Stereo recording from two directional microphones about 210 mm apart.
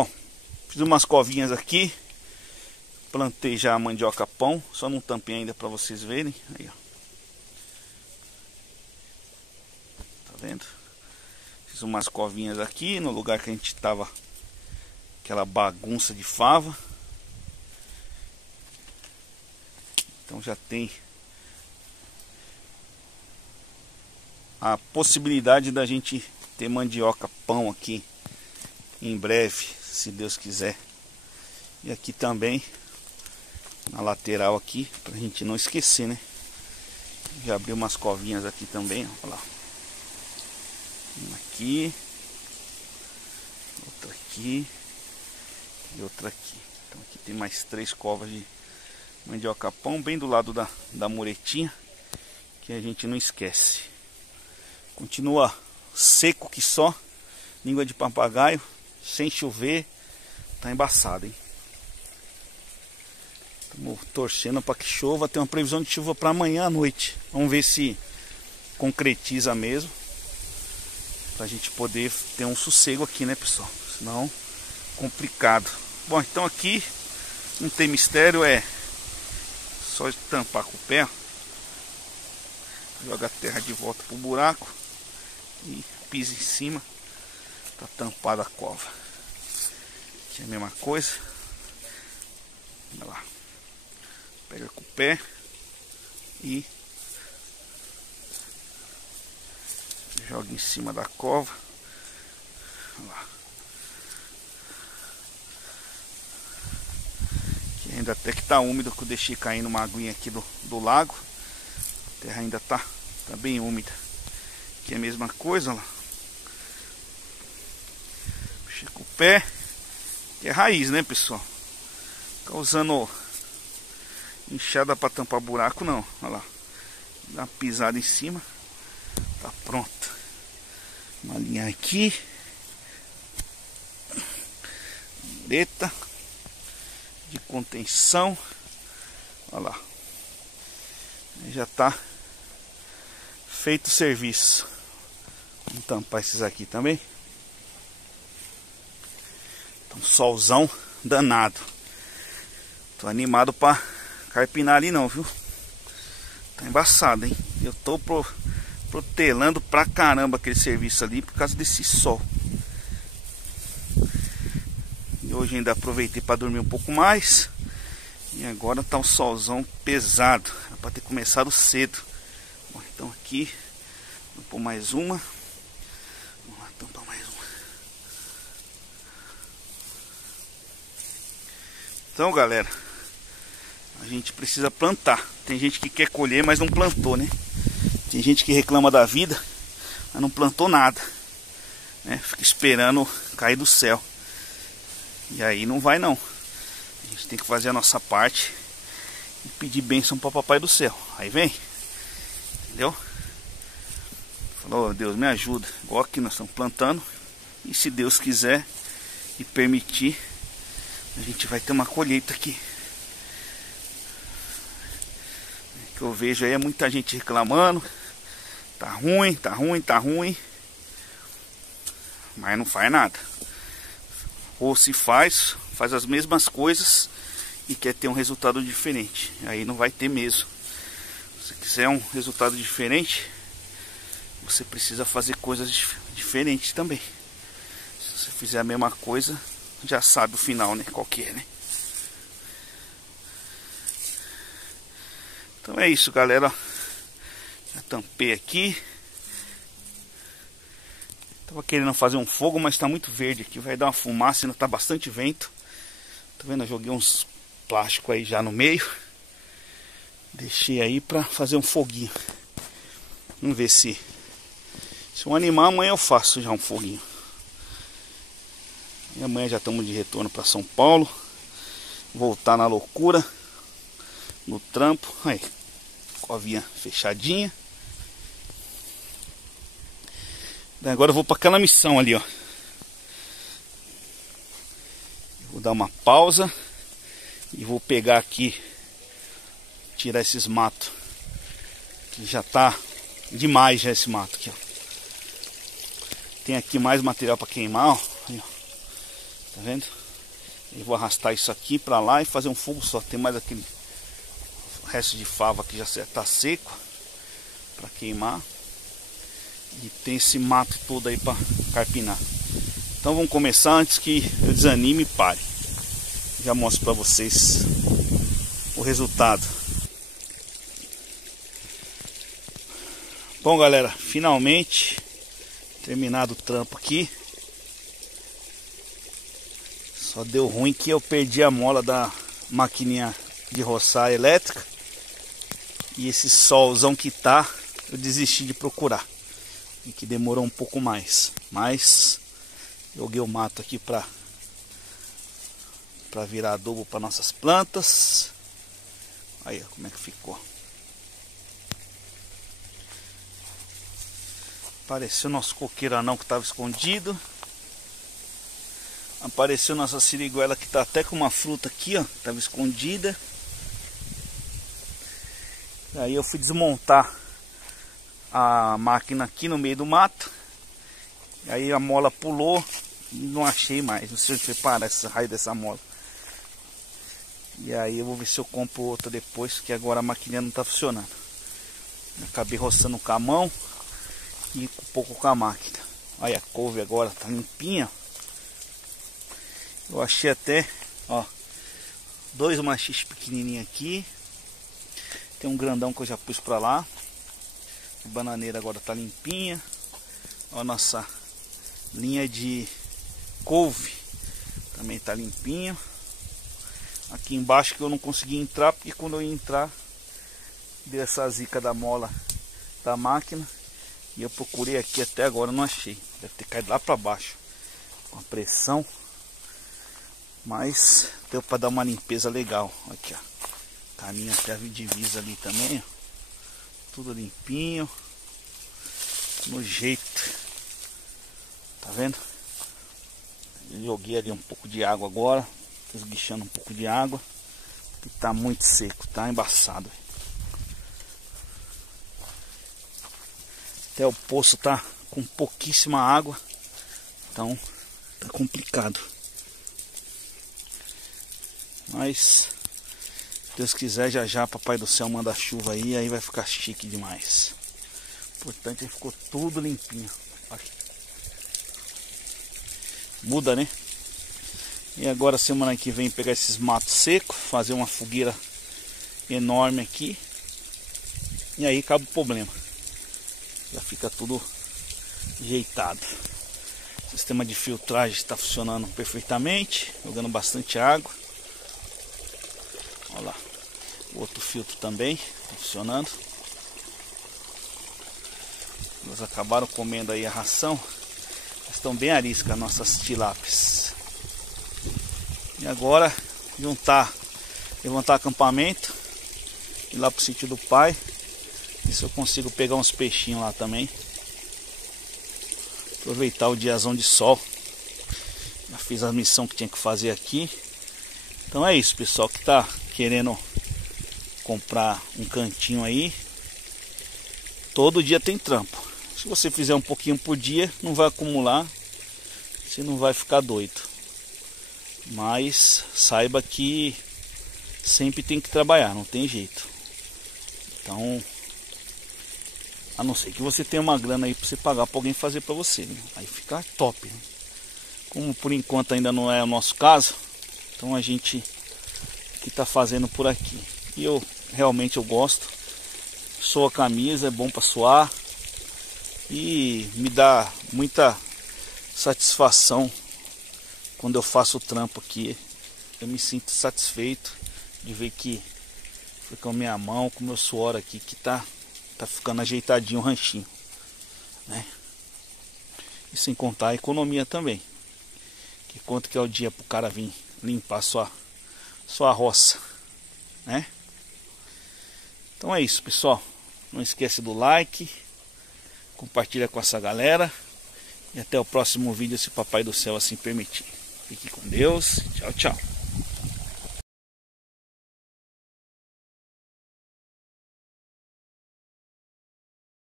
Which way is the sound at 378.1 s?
Centre (ahead or behind).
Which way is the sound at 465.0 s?
5° left (ahead or behind).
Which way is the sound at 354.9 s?
Centre (ahead or behind).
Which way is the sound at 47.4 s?
Centre (ahead or behind).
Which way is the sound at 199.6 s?
5° right (ahead or behind).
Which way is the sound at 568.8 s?
Centre (ahead or behind).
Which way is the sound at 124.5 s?
5° right (ahead or behind).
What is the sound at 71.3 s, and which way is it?
Speech, 5° left (ahead or behind).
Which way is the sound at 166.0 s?
5° right (ahead or behind).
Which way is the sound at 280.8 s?
5° right (ahead or behind).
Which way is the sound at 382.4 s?
Centre (ahead or behind).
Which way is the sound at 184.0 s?
Centre (ahead or behind).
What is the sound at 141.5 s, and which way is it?
Speech, centre (ahead or behind).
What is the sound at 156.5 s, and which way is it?
Speech, centre (ahead or behind).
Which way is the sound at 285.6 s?
5° right (ahead or behind).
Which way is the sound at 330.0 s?
Centre (ahead or behind).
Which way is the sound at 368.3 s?
5° right (ahead or behind).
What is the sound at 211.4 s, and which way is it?
Speech, 5° right (ahead or behind).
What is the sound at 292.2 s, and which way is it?
Speech, 5° right (ahead or behind).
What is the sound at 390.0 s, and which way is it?
Speech, 10° right (ahead or behind).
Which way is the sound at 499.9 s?
5° left (ahead or behind).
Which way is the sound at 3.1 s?
Centre (ahead or behind).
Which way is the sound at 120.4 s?
Centre (ahead or behind).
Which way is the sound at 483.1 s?
5° left (ahead or behind).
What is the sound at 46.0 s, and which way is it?
Speech, 5° left (ahead or behind).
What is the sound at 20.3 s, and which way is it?
Speech, centre (ahead or behind).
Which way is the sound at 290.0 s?
5° right (ahead or behind).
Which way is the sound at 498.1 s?
5° left (ahead or behind).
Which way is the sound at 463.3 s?
Centre (ahead or behind).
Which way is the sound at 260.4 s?
5° right (ahead or behind).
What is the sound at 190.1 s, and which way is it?
Speech, 10° left (ahead or behind).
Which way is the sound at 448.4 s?
35° right (ahead or behind).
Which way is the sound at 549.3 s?
5° right (ahead or behind).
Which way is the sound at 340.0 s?
5° left (ahead or behind).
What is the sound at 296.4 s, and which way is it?
Speech, 5° right (ahead or behind).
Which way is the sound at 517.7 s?
5° right (ahead or behind).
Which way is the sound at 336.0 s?
5° right (ahead or behind).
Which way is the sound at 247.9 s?
Centre (ahead or behind).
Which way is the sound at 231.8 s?
Centre (ahead or behind).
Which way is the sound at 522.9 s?
5° right (ahead or behind).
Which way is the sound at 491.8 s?
5° right (ahead or behind).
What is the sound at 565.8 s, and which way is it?
Speech, centre (ahead or behind).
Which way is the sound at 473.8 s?
5° left (ahead or behind).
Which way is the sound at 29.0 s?
Centre (ahead or behind).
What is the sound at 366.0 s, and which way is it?
Speech, 10° right (ahead or behind).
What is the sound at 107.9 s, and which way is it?
Speech, centre (ahead or behind).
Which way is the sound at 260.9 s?
5° right (ahead or behind).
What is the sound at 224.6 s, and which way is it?
Speech, centre (ahead or behind).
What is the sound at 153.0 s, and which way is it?
Speech, centre (ahead or behind).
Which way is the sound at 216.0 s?
Centre (ahead or behind).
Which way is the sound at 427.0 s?
Centre (ahead or behind).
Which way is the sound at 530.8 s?
5° left (ahead or behind).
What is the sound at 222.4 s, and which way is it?
Speech, centre (ahead or behind).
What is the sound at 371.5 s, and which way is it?
Speech, 10° right (ahead or behind).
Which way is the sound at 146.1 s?
5° right (ahead or behind).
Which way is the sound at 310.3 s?
Centre (ahead or behind).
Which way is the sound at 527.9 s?
5° right (ahead or behind).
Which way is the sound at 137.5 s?
Centre (ahead or behind).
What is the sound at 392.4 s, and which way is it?
Speech, centre (ahead or behind).